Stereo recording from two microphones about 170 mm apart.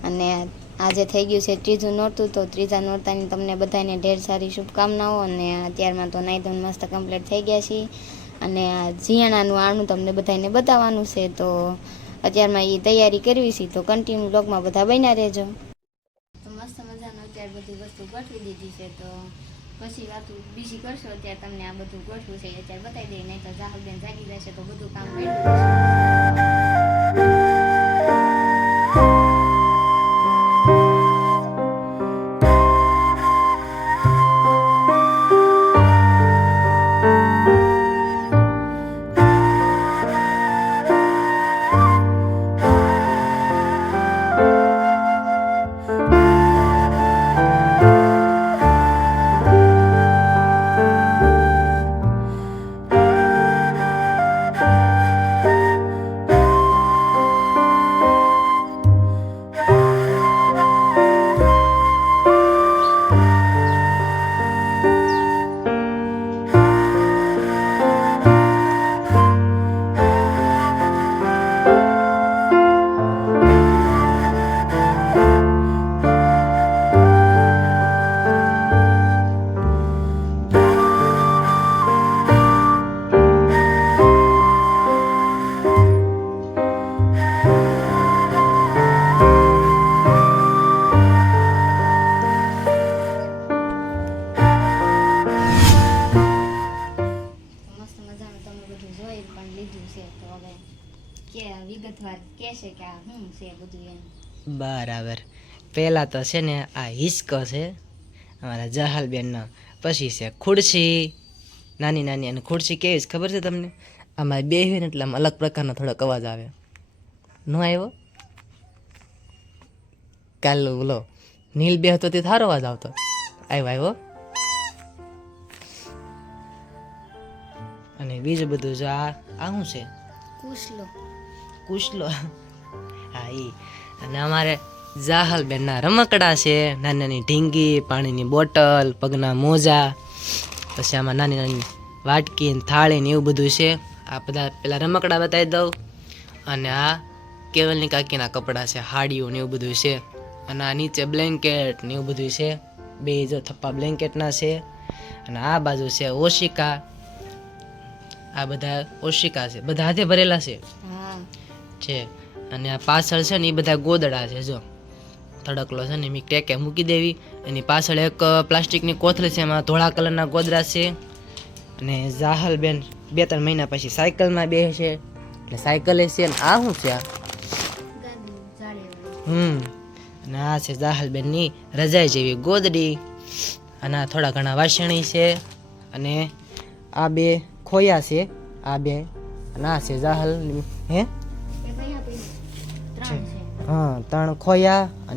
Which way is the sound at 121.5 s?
10° left (ahead or behind).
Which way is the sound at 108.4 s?
5° right (ahead or behind).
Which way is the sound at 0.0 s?
55° left (ahead or behind).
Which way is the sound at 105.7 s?
5° right (ahead or behind).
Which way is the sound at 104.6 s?
5° right (ahead or behind).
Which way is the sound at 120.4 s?
15° left (ahead or behind).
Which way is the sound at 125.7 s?
5° left (ahead or behind).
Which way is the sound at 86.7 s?
Centre (ahead or behind).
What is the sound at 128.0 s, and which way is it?
Speech, 10° left (ahead or behind).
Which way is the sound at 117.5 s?
10° left (ahead or behind).